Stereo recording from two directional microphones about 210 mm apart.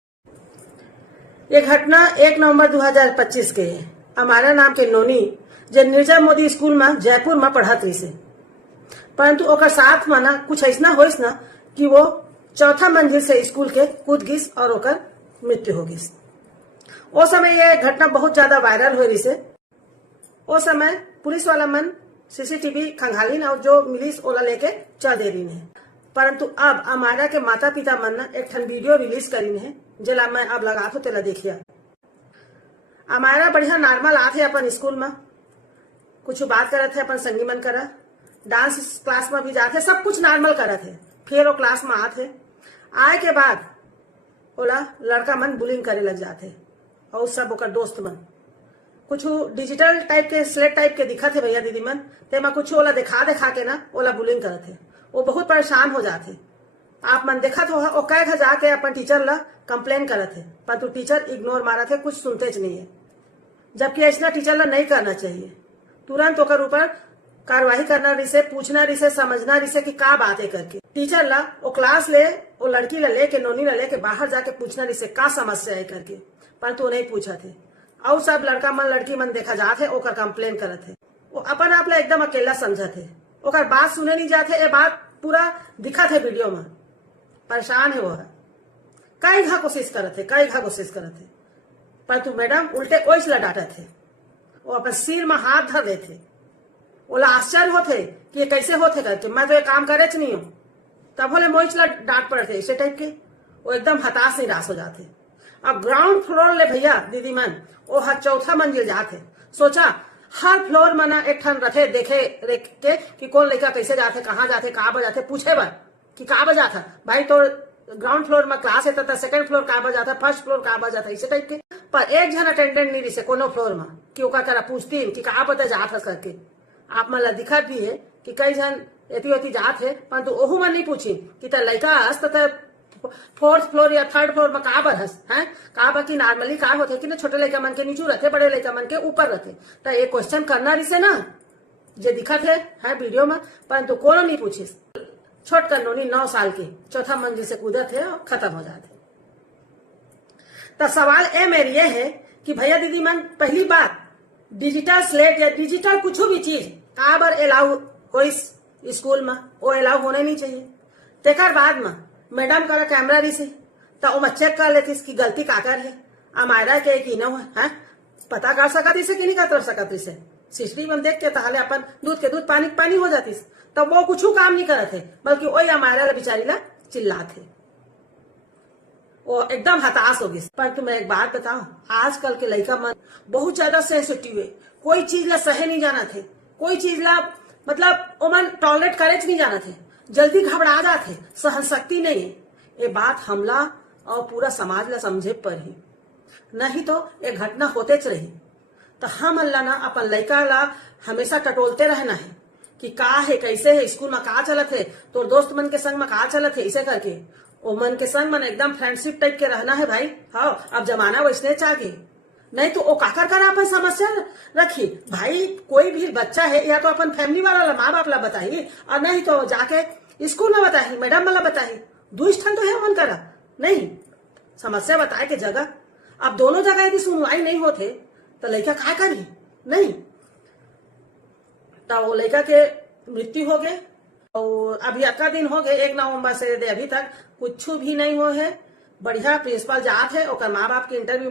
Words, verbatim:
ये घटना एक नवंबर दो हजार पच्चीस के है। हमारा नाम के नोनी जे निर्जा मोदी स्कूल में जयपुर में पढ़त रही से, परंतु ओकर साथ में ना कुछ ऐसा होइस ना कि वो चौथा मंजिल से स्कूल के कूद गिस और ओकर मृत्यु हो गिस। ओ समय ये घटना बहुत ज्यादा वायरल हो रही से। ओ समय पुलिस वाला मन सीसीटीवी खंगालीन और जो मिली ओला लेके चल दे रही है, परंतु अब हमारा के माता पिता मन ना एक ठन वीडियो रिलीज करी है जला मैं अब लगा तो तेला देखिया। हमारा बढ़िया नॉर्मल आते अपन स्कूल में कुछ बात करत है, अपन संगी मन करा, डांस क्लास में भी जाते, सब कुछ नॉर्मल करत है। फिर वो क्लास में आते, आए के बाद ओला लड़का मन बुलिंग करे लग जाते और सब ओकर दोस्त मन कुछ डिजिटल टाइप के स्लेट टाइप के दिखा थे भैया दीदी मन, तेमा कुछ ओला दिखा दिखा के ना ओला बुलिंग करत है। वो बहुत परेशान हो जाते। आप मन देखा तो वो कै घर जाके अपन टीचर ला कंप्लेन करत है, परंतु टीचर इग्नोर मारा थे, कुछ सुनते नहीं है। जबकि ऐसा टीचर ला नहीं करना चाहिए। तुरंत ओकर ऊपर कार्रवाई करना रही से, पूछना रही से, समझना रही से कि का बात है करके। टीचर ला वो क्लास ले वो लड़की ला लेके नोनी ला लेके बाहर जाके पूछना रही से का समस्या है करके, परंतु नहीं पूछा थे। और सब लड़का मन लड़की मन देखा जाते ओकर कंप्लेन करत है। वो अपन आप ला एकदम अकेला समझत है, ओकर बात सुने नहीं जाते। ये बात पूरा दिखा थे वीडियो में। परेशान है वो, कई घा कोशिश करत है, कई घा कोशिश करत है, परंतु मैडम उल्टे ओइस ला डांटत है। वो अपन सिर में हाथ धर देते, ओला आश्चर्य होते कि ये कैसे होते करके। मैं तो ये काम करे नहीं हूँ, तब बोले मोइच ला डांट पड़ते इसे टाइप के। वो एकदम हताश निराश हो जाते। अब ग्राउंड फ्लोर ले भैया दीदी मन वो हर चौथा मंजिल जाते। सोचा हर फ्लोर में ना एक ठन रखे देखे रेख के कि कौन लड़का कैसे जाते, कहाँ जाते, कहाँ बजाते, पूछे बार कि कहाँ बजा था भाई। तो ग्राउंड फ्लोर में क्लास है था, सेकंड फ्लोर कहाँ बजा था, फर्स्ट फ्लोर कहाँ बजा था, इसे टाइप के। पर एक जन अटेंडेंट नहीं रही से कोनो फ्लोर में कि ओका तरह पूछती कि कहाँ पता जात हस करके। आप मन दिखत भी है कि कई जन एती होती जात है, परंतु ओहू मन नहीं पूछी कि त लड़का हस तो फोर्थ फ्लोर या थर्ड फ्लोर में कहाँ पर हस है, कहाँ पर की नॉर्मली कहाँ होते कि ना छोटे लड़का मन के नीचू रहते, बड़े लड़का मन के ऊपर रहते। तो ये क्वेश्चन करना रही से ना जे दिखत है, है वीडियो में, परंतु कोनो नहीं पूछी। छोट कर नोनी नौ साल के चौथा मंजिल से कूदत है और खत्म हो जाते। तो सवाल ए मेरी ये है कि भैया दीदी मन पहली बात डिजिटल स्लेट या डिजिटल कुछ भी चीज कहाँ पर अलाउ हो स्कूल में, वो अलाउ होने नहीं चाहिए। तेकर बाद में मैडम का कैमरा रही से तो वो चेक कर लेती कि गलती काकर है, हमारा के कि न है, पता कर सकती से कि नहीं कर सकती से। सीसीटीवी में देख के ताले अपन दूध के दूध पानी पानी हो जाती, तब वो कुछ काम नहीं करते, बल्कि वही हमारा बेचारी ला चिल्लाते। वो एकदम हताश हो गई। पर तुम्हें एक बात बताऊं, आजकल के लड़का मन बहुत ज्यादा सेंसिटिव है। कोई चीज ला सहे नहीं जाना थे, कोई चीज ला मतलब वो मन टॉलरेट करे नहीं जाना थे, जल्दी घबरा जाते, सहन शक्ति नहीं है। ये बात हमला और पूरा समाज ला समझे पर ही, नहीं तो ये घटना होते च रही। तो हम अल्लाह ना अपन लड़का ला हमेशा टटोलते रहना है कि का है, कैसे है, स्कूल में का चलत है, तो दोस्त मन के संग में का चलत है, इसे करके ओ मन के संग मन एकदम फ्रेंडशिप टाइप के रहना है भाई। हाँ, अब जमाना वैसने चाहिए, नहीं तो वो काकर कर अपन समस्या रखी भाई। कोई भी बच्चा है या तो अपन फैमिली वाला माँ बाप ला बताइए, और नहीं तो जाके स्कूल में बताइए, मैडम वाला बताइए। दुष्टन तो है मन करा नहीं समस्या बताए के जगह। अब दोनों जगह यदि सुनवाई नहीं होते तो लड़का क्या करी नहीं, तो वो लड़का के मृत्यु हो गए। और अभी अक्का दिन हो गए एक नवंबर से अभी तक कुछ भी नहीं हो है। बढ़िया प्रिंसिपल जात है और माँ बाप के इंटरव्यू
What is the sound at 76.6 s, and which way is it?
Speech, 15° right (ahead or behind).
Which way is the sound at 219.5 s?
15° right (ahead or behind).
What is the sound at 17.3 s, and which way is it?
Speech, 15° right (ahead or behind).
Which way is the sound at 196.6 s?
15° right (ahead or behind).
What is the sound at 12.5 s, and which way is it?
Speech, 15° right (ahead or behind).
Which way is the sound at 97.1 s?
15° right (ahead or behind).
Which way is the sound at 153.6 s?
15° right (ahead or behind).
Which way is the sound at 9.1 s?
15° right (ahead or behind).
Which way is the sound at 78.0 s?
15° right (ahead or behind).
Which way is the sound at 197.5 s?
15° right (ahead or behind).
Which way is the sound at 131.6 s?
15° right (ahead or behind).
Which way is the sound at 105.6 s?
15° right (ahead or behind).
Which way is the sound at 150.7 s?
20° right (ahead or behind).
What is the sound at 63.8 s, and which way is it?
Speech, 15° right (ahead or behind).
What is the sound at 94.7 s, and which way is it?
A woman's voice, 15° right (ahead or behind).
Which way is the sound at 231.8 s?
15° right (ahead or behind).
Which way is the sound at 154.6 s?
20° right (ahead or behind).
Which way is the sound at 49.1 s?
15° right (ahead or behind).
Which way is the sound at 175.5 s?
15° right (ahead or behind).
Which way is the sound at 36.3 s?
15° right (ahead or behind).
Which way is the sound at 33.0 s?
15° right (ahead or behind).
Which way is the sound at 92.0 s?
15° right (ahead or behind).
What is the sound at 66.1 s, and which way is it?
Speech, 15° right (ahead or behind).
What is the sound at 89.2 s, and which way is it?
A woman's voice, 15° right (ahead or behind).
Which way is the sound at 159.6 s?
15° right (ahead or behind).